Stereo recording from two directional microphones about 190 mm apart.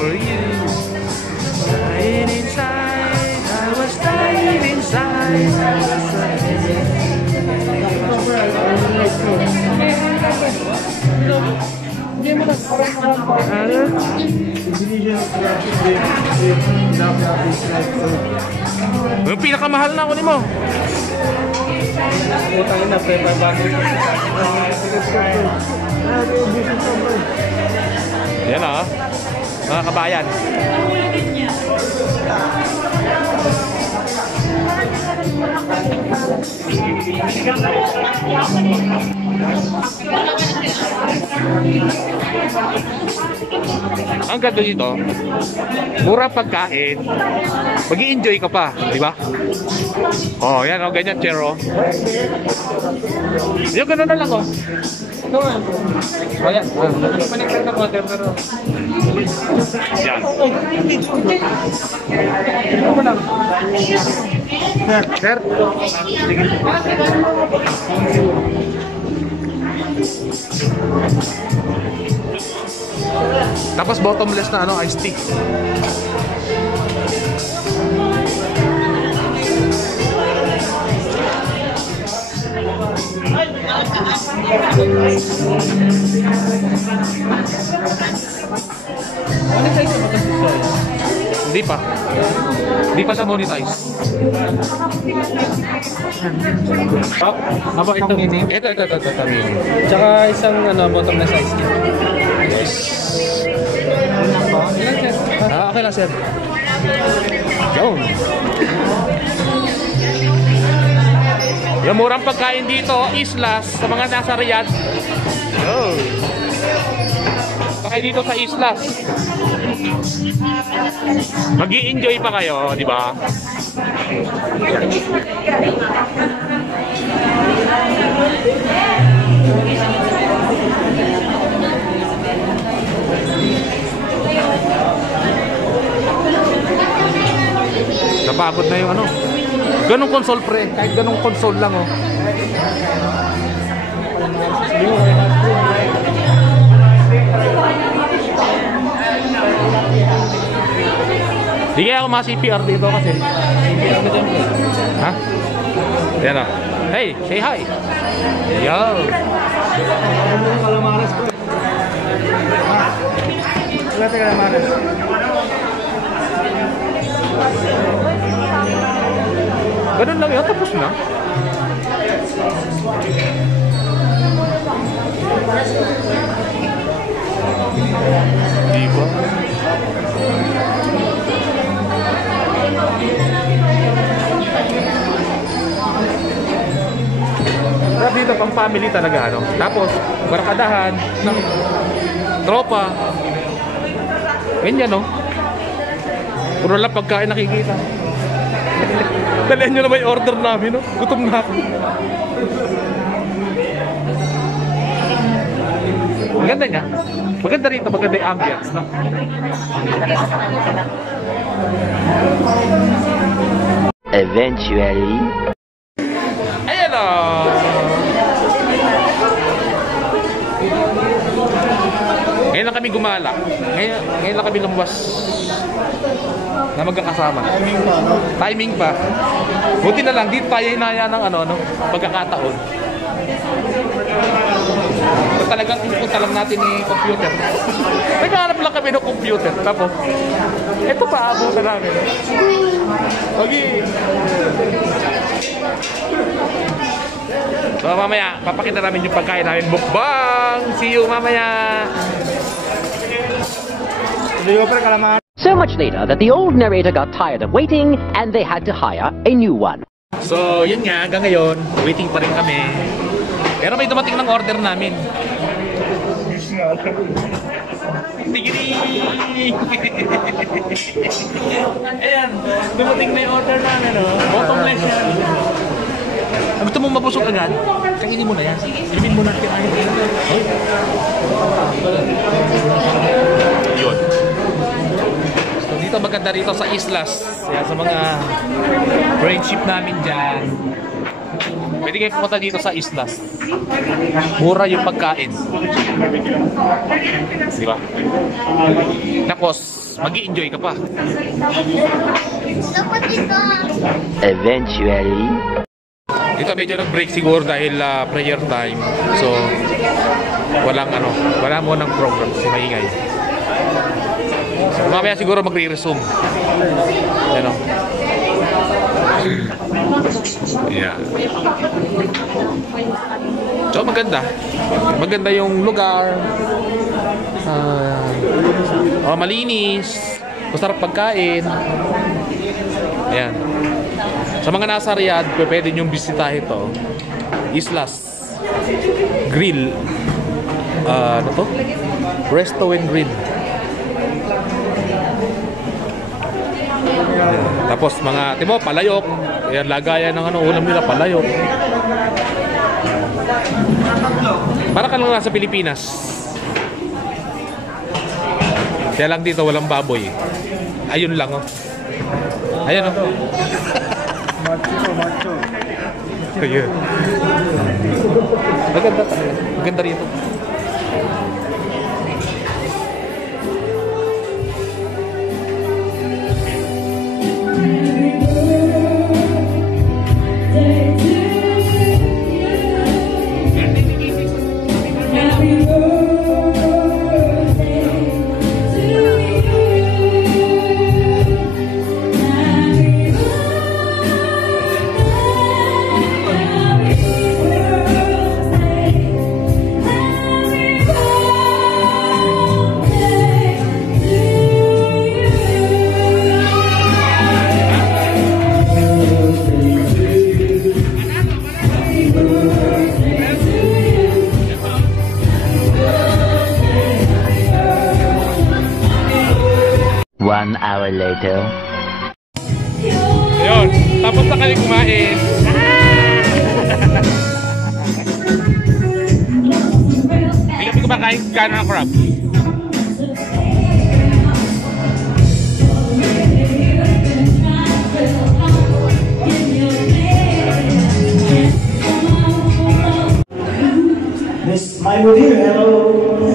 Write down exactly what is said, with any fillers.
For you, dying inside, I was dying inside, I was yung pinakamahal na kunin mo. Utangin na, pre, bago. Yan o, mga kabayan. Ang ganda dito, mura pagkain, mag-i-enjoy ka pa, di ba? Oh, yan oh, ganyan chair oh. Yung gano'n na lang oh. Ito nga. Oh, yan. Connected na water pero... Yan. Ito mo lang. Sir. Sir. Sige. Tapos bottomless na ano, iced tea. Monetize ba kasi siya? Hindi pa. Hindi pa siya monetize. Oh, apa itong ini? Ito, ito, ito, ito. Tsaka isang ano, bottomless iced tea. Yes. Ah, okay lang, sir. Go. Yung murang pagkain dito, islas, sa mga nasa Riyadh. Go. Pagkain dito sa islas. Mag-i-enjoy pa kayo, di ba? Napagod na yung ano. Ganong console pre, kahit ganong console lang oh. Di kaya ako mga C P R dito kasi. Ha? Yan oh. Hey, say hi. Yo. Calamares ko. Wala tayo calamares. Ganun lang yun, tapos na. Diba? Sarap dito pang family talaga ano. Tapos, barakadahan, ng tropa. Ganyan no. Puro lang pagkain nakikita. Dalihan nyo na may order namin, no? Gutom na ako. Maganda nga. Maganda rito, maganda yung ambience, no? Eventually. Ayan o! Ngayon lang kami gumala. Ngayon, ngayon lang kami lumabas na magkakasama. Timing pa, no? Timing pa. Buti na lang, dito tayo hinaya ng ano, ano, pagkakataon. So, talagang input lang natin ni computer. Naghahanap lang kami ng computer. Tapos, ito pa abutan namin. Okay. So, mamaya, papakita namin yung pagkain namin. Mukbang! See you mamaya! So much later that the old narrator got tired of waiting and they had to hire a new one. So, yun nga, hanggang ngayon, waiting pa rin kami. Pero may dumating ng order namin. Ayan, dumating na yung order namin, no? Bottomless yan. Gusto mong mabusog agad? Kainin mo na yan. Ilimin mo na at kinahin mo. Yun. So, dito maganda rito sa Islas. Yan, sa mga friendship namin dyan. Pwede kayo pumunta dito sa Islas. Mura yung pagkain. Diba? Tapos, mag-i-enjoy ka pa. Eventually. Dito medyo nag-break siguro dahil uh, prayer time. So, walang ano, wala mo ng program kasi maingay. So, mamaya siguro magre-resume. Yan o. Yeah. So, maganda. Maganda yung lugar. Uh, oh, malinis. Masarap pagkain. Ayan. Sa mga nasa Riyadh, pwede nyong bisitahin ito. Islas Grill. Uh, ano to? Resto and Grill. Ayan. Tapos mga, timo, palayok. Ayan, lagayan ng ano, ulam nila, palayok. Para ka lang nasa Pilipinas. Kaya lang dito, walang baboy. Ayun lang, oh. Ayan, oh. Macho, macho. So, yun. Maganda talaga. Maganda rito. One hour later. Ayun, tapos na kami kumain. Hindi kami kumakain gano'n ng crab. Miss Maimudi, hello.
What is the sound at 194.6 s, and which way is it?
A man's voice, centre (ahead or behind).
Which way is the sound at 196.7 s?
Centre (ahead or behind).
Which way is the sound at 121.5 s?
5° left (ahead or behind).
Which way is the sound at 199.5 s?
Centre (ahead or behind).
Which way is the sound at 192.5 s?
Centre (ahead or behind).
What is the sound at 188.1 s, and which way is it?
Speech, 15° left (ahead or behind).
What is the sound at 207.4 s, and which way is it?
Speech, 10° left (ahead or behind).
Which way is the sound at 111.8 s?
10° left (ahead or behind).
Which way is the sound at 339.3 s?
10° right (ahead or behind).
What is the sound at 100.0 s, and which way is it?
Speech, 55° left (ahead or behind).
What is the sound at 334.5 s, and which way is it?
A man's voice, 5° left (ahead or behind).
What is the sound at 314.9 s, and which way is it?
Speech, 5° left (ahead or behind).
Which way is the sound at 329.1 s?
5° right (ahead or behind).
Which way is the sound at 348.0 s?
5° left (ahead or behind).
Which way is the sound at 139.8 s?
Centre (ahead or behind).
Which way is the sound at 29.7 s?
5° left (ahead or behind).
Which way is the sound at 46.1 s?
15° left (ahead or behind).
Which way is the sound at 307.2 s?
5° left (ahead or behind).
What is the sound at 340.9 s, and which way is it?
Speech, 5° right (ahead or behind).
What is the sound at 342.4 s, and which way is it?
Speech, 15° right (ahead or behind).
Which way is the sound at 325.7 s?
25° right (ahead or behind).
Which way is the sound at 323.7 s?
Centre (ahead or behind).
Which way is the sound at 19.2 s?
5° left (ahead or behind).